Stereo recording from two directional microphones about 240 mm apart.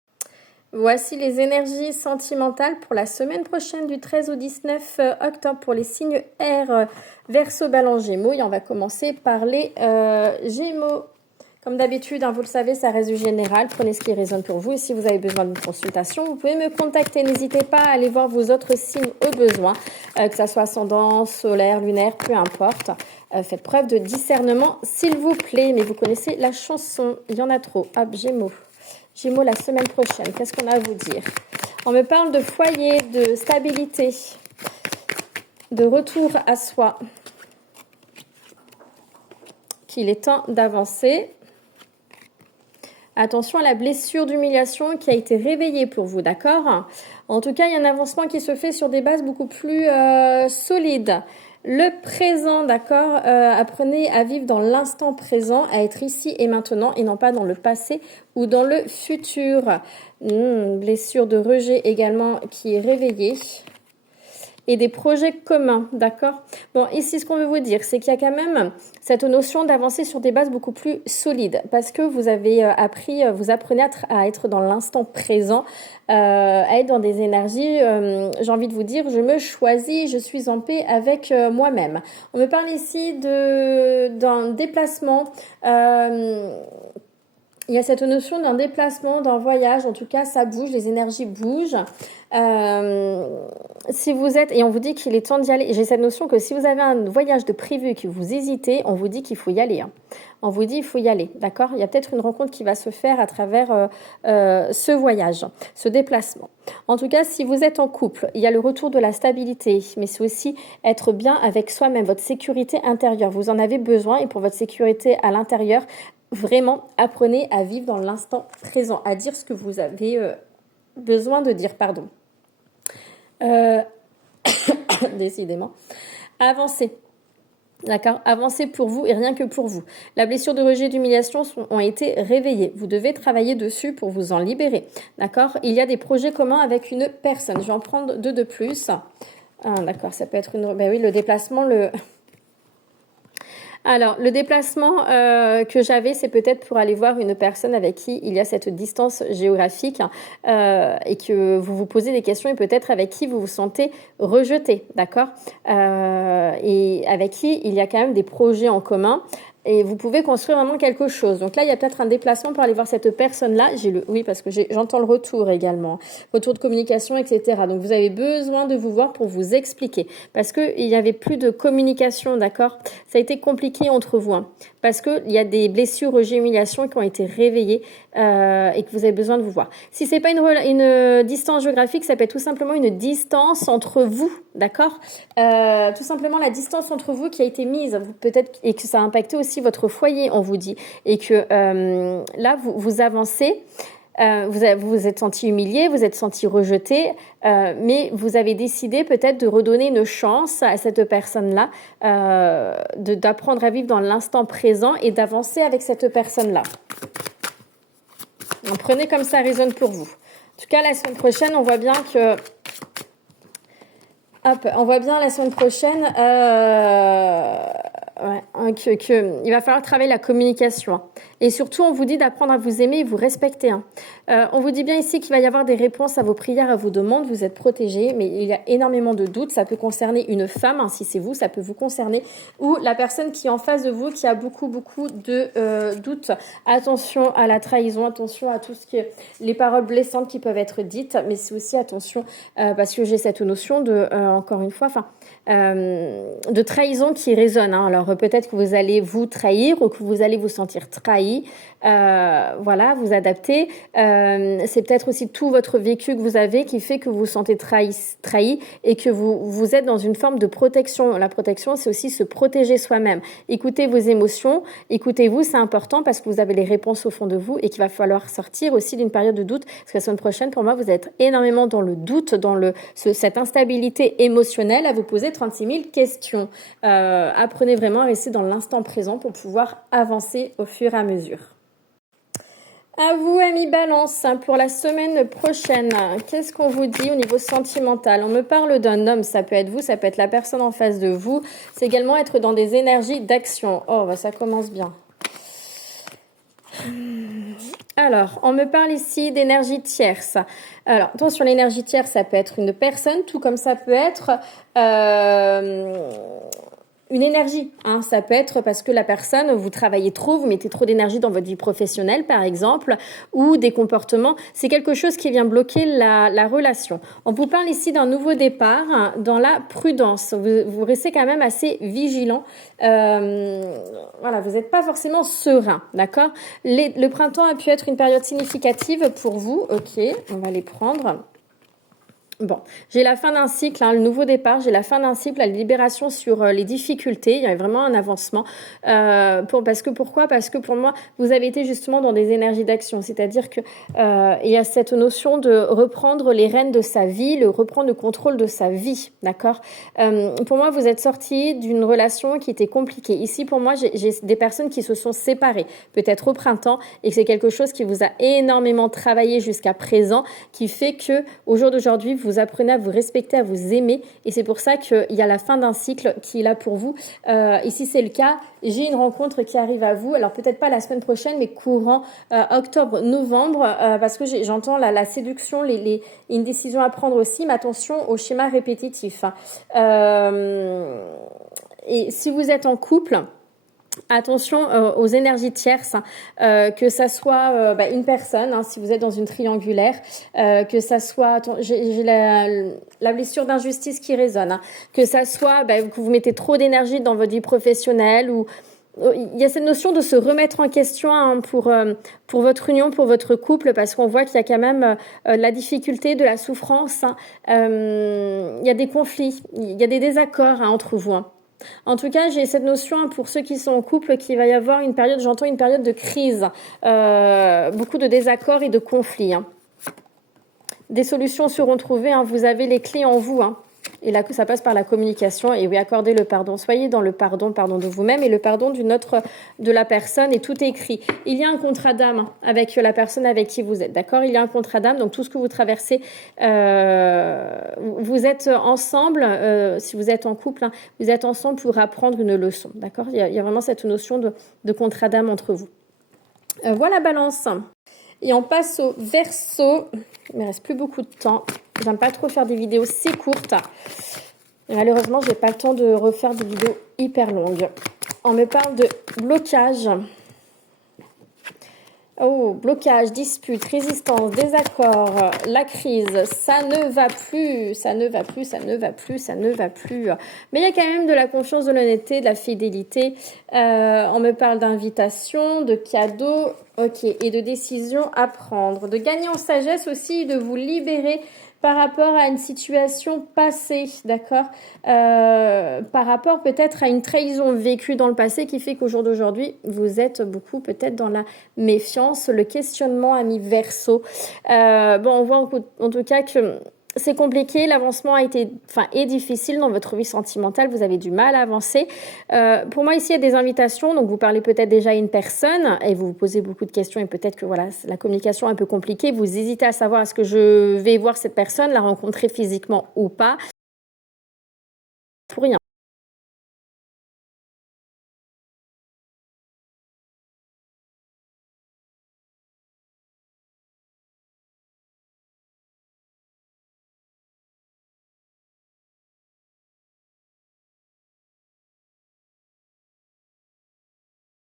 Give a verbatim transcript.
Voici les énergies sentimentales pour la semaine prochaine du treize au dix-neuf octobre pour les signes air, Verseau, Balance, Gémeaux. Et on va commencer par les euh, Gémeaux. Comme d'habitude, hein, vous le savez, ça reste du général. Prenez ce qui résonne pour vous. Et si vous avez besoin d'une consultation, vous pouvez me contacter. N'hésitez pas à aller voir vos autres signes au besoin, euh, que ça soit ascendant, solaire, lunaire, peu importe. Euh, faites preuve de discernement, s'il vous plaît. Mais vous connaissez la chanson. Il y en a trop. Hop, Gémeaux. Gémeaux la semaine prochaine, qu'est-ce qu'on a à vous dire? On me parle de foyer, de stabilité, de retour à soi, qu'il est temps d'avancer. Attention à la blessure d'humiliation qui a été réveillée pour vous, d'accord? En tout cas, il y a un avancement qui se fait sur des bases beaucoup plus euh, solides. Le présent, d'accord, euh, apprenez à vivre dans l'instant présent, à être ici et maintenant et non pas dans le passé ou dans le futur. Mmh, blessure de rejet également qui est réveillée. Et des projets communs, d'accord? Bon, ici, ce qu'on veut vous dire, c'est qu'il y a quand même cette notion d'avancer sur des bases beaucoup plus solides parce que vous avez appris, vous apprenez à être dans l'instant présent, euh, à être dans des énergies, euh, j'ai envie de vous dire, je me choisis, je suis en paix avec euh, moi-même. On me parle ici de d'un déplacement, euh, il y a cette notion d'un déplacement, d'un voyage, en tout cas ça bouge, les énergies bougent. Euh, si vous êtes, et on vous dit qu'il est temps d'y aller, j'ai cette notion que si vous avez un voyage de prévu et que vous hésitez, on vous dit qu'il faut y aller. Hein. On vous dit qu'il faut y aller, d'accord? Il y a peut-être une rencontre qui va se faire à travers euh, euh, ce voyage, ce déplacement. En tout cas, si vous êtes en couple, il y a le retour de la stabilité, mais c'est aussi être bien avec soi-même, votre sécurité intérieure. Vous en avez besoin et pour votre sécurité à l'intérieur, vraiment, apprenez à vivre dans l'instant présent, à dire ce que vous avez euh, besoin de dire, pardon. Euh, décidément. Avancez. D'accord? Avancez pour vous et rien que pour vous. La blessure de rejet et d'humiliation sont, ont été réveillées. Vous devez travailler dessus pour vous en libérer. D'accord? Il y a des projets communs avec une personne. Je vais en prendre deux de plus. Ah, d'accord, ça peut être une... Ben oui, le déplacement, le... Alors, le déplacement euh, que j'avais, c'est peut-être pour aller voir une personne avec qui il y a cette distance géographique euh, et que vous vous posez des questions et peut-être avec qui vous vous sentez rejeté, d'accord euh, et avec qui il y a quand même des projets en commun. Et vous pouvez construire vraiment quelque chose. Donc là, il y a peut-être un déplacement pour aller voir cette personne-là. J'ai le, oui, parce que j'ai, j'entends le retour également. Retour de communication, et cetera. Donc, vous avez besoin de vous voir pour vous expliquer. Parce qu'il n'y avait plus de communication, d'accord? Ça a été compliqué entre vous. Hein, parce qu'il y a des blessures, rejet, humiliation qui ont été réveillées euh, et que vous avez besoin de vous voir. Si c'est pas une, une distance géographique, ça peut être tout simplement une distance entre vous, d'accord? euh, Tout simplement la distance entre vous qui a été mise. Peut-être et que ça a impacté aussi votre foyer, on vous dit, et que euh, là vous, vous avancez, euh, vous vous vous êtes senti humilié, vous êtes senti rejeté, euh, mais vous avez décidé peut-être de redonner une chance à cette personne-là, euh, de, d'apprendre à vivre dans l'instant présent et d'avancer avec cette personne-là. Donc, prenez comme ça résonne pour vous. En tout cas, la semaine prochaine, on voit bien que hop, on voit bien la semaine prochaine euh, ouais, que, que, il va falloir travailler la communication. Hein. Et surtout, on vous dit d'apprendre à vous aimer et vous respecter. Hein. Euh, on vous dit bien ici qu'il va y avoir des réponses à vos prières, à vos demandes. Vous êtes protégés, mais il y a énormément de doutes. Ça peut concerner une femme, hein, si c'est vous, ça peut vous concerner. Ou la personne qui est en face de vous, qui a beaucoup, beaucoup de euh, doutes. Attention à la trahison, attention à tout ce qui est les paroles blessantes qui peuvent être dites. Mais c'est aussi attention, euh, parce que j'ai cette notion de, euh, encore une fois, enfin, euh, de trahison qui résonne. Hein. Alors peut-être que vous allez vous trahir ou que vous allez vous sentir trahi. Euh, voilà, vous adaptez. Euh, c'est peut-être aussi tout votre vécu que vous avez qui fait que vous vous sentez trahi, trahi et que vous, vous êtes dans une forme de protection. La protection, c'est aussi se protéger soi-même. Écoutez vos émotions, écoutez-vous, c'est important parce que vous avez les réponses au fond de vous et qu'il va falloir sortir aussi d'une période de doute. Parce que la semaine prochaine, pour moi, vous êtes énormément dans le doute, dans le, ce, cette instabilité émotionnelle à vous poser trente-six mille questions. Euh, apprenez vraiment à rester dans l'instant présent pour pouvoir avancer au fur et à mesure. À vous, amis Balance, pour la semaine prochaine, qu'est-ce qu'on vous dit au niveau sentimental? On me parle d'un homme, ça peut être vous, ça peut être la personne en face de vous. C'est également être dans des énergies d'action. Oh, bah ça commence bien. Alors, on me parle ici d'énergie tierce. Alors, attention, l'énergie tierce, ça peut être une personne, tout comme ça peut être... Euh... une énergie, hein, ça peut être parce que la personne, vous travaillez trop, vous mettez trop d'énergie dans votre vie professionnelle, par exemple, ou des comportements. C'est quelque chose qui vient bloquer la, la relation. On vous parle ici d'un nouveau départ, hein, dans la prudence. Vous, vous restez quand même assez vigilant. Euh, voilà, vous n'êtes pas forcément serein, d'accord? Les, le printemps a pu être une période significative pour vous. Ok, on va les prendre. Bon, j'ai la fin d'un cycle, hein, le nouveau départ, j'ai la fin d'un cycle, la libération sur euh, les difficultés, il y a vraiment un avancement. Euh, pour, parce que pourquoi? Parce que pour moi, vous avez été justement dans des énergies d'action, c'est-à-dire que euh, il y a cette notion de reprendre les rênes de sa vie, le reprendre le contrôle de sa vie, d'accord? euh, Pour moi, vous êtes sorti d'une relation qui était compliquée. Ici, pour moi, j'ai, j'ai des personnes qui se sont séparées, peut-être au printemps, et que c'est quelque chose qui vous a énormément travaillé jusqu'à présent, qui fait que au jour d'aujourd'hui, vous Vous apprenez à vous respecter, à vous aimer, et c'est pour ça qu'il y a la fin d'un cycle qui est là pour vous. Euh, et si c'est le cas, j'ai une rencontre qui arrive à vous, alors peut-être pas la semaine prochaine, mais courant euh, octobre, novembre, euh, parce que j'ai, j'entends la, la séduction, les, les, une décision à prendre aussi, mais attention au schéma répétitif. Hein. Euh, et si vous êtes en couple, attention euh, aux énergies tierces, hein, euh, que ça soit euh, bah, une personne, hein, si vous êtes dans une triangulaire, euh, que ça soit, attends, j'ai, j'ai la, la blessure d'injustice qui résonne, hein, que ça soit bah, que vous mettez trop d'énergie dans votre vie professionnelle, ou il y a cette notion de se remettre en question, hein, pour euh, pour votre union, pour votre couple, parce qu'on voit qu'il y a quand même euh, de la difficulté, de la souffrance, hein, euh, il y a des conflits, il y a des désaccords, hein, entre vous. Hein. En tout cas, j'ai cette notion, hein, pour ceux qui sont en couple, qu'il va y avoir une période, j'entends une période de crise, euh, beaucoup de désaccords et de conflits. Hein. Des solutions seront trouvées, hein, vous avez les clés en vous, hein. Et là, ça passe par la communication. Et oui, accordez le pardon. Soyez dans le pardon, pardon de vous-même et le pardon d'une autre, de la personne. Et tout est écrit. Il y a un contrat d'âme avec la personne avec qui vous êtes. D'accord? Il y a un contrat d'âme. Donc, tout ce que vous traversez, euh, vous êtes ensemble. Euh, si vous êtes en couple, hein, vous êtes ensemble pour apprendre une leçon. D'accord? Il y a, il y a vraiment cette notion de, de contrat d'âme entre vous. Euh, voilà, Balance. Et on passe au Verseau. Il ne me reste plus beaucoup de temps. J'aime pas trop faire des vidéos si courtes. Et malheureusement, je n'ai pas le temps de refaire des vidéos hyper longues. On me parle de blocage. Oh, blocage, dispute, résistance, désaccord, la crise. Ça ne va plus, ça ne va plus, ça ne va plus, ça ne va plus. Mais il y a quand même de la confiance, de l'honnêteté, de la fidélité. Euh, on me parle d'invitation, de cadeaux, ok, et de décisions à prendre. De gagner en sagesse aussi, de vous libérer par rapport à une situation passée, d'accord, euh, par rapport peut-être à une trahison vécue dans le passé qui fait qu'au jour d'aujourd'hui, vous êtes beaucoup peut-être dans la méfiance, le questionnement, ami Verseau. Euh, bon, on voit en, en tout cas que c'est compliqué, l'avancement a été, enfin, est difficile dans votre vie sentimentale, vous avez du mal à avancer. Euh, pour moi, ici, il y a des invitations, donc vous parlez peut-être déjà à une personne et vous vous posez beaucoup de questions et peut-être que voilà, la communication est un peu compliquée, vous hésitez à savoir est-ce que je vais voir cette personne, la rencontrer physiquement ou pas. Pour rien.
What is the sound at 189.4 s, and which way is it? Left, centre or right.
A woman's voice, left.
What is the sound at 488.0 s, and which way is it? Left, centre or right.
A woman's voice, left.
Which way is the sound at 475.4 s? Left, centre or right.
Left.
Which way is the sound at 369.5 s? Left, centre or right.
Centre.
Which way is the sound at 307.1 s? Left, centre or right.
Centre.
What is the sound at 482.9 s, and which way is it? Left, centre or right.
Speech, left.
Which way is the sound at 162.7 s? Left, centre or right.
Left.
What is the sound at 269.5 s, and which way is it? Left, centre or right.
A woman's voice, left.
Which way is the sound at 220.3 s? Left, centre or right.
Left.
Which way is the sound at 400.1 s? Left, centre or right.
Left.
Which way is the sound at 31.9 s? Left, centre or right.
Left.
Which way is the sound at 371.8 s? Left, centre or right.
Left.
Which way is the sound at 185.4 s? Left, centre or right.
Left.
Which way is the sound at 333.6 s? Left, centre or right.
Left.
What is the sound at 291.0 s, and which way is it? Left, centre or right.
A woman's voice, left.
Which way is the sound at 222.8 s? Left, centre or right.
Left.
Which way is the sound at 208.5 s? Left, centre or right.
Left.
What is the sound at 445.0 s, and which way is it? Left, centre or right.
A woman's voice, left.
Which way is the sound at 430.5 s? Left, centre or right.
Left.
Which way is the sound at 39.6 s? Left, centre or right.
Left.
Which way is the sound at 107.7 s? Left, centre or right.
Left.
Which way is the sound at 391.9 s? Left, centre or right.
Left.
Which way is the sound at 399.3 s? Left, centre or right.
Left.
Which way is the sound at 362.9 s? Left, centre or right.
Left.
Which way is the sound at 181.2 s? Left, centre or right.
Left.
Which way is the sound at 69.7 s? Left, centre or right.
Left.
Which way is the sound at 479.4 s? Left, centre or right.
Centre.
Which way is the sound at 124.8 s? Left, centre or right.
Left.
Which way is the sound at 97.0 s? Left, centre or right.
Left.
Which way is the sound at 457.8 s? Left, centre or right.
Left.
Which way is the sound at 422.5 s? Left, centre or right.
Left.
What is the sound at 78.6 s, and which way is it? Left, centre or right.
A woman's voice, left.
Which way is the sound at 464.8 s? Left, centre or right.
Left.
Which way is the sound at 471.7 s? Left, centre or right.
Left.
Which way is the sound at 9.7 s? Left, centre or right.
Left.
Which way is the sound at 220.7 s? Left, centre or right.
Left.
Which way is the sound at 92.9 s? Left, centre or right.
Left.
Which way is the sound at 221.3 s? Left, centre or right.
Left.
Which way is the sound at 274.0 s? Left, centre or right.
Left.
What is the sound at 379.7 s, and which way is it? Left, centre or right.
A woman's voice, left.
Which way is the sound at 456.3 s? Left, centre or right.
Left.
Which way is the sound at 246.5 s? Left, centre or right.
Left.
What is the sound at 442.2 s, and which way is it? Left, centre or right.
A woman's voice, left.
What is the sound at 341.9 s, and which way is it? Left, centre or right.
A woman's voice, left.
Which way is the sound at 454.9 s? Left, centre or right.
Left.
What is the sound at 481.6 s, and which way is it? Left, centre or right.
A woman's voice, left.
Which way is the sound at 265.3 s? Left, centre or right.
Left.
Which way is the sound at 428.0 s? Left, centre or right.
Left.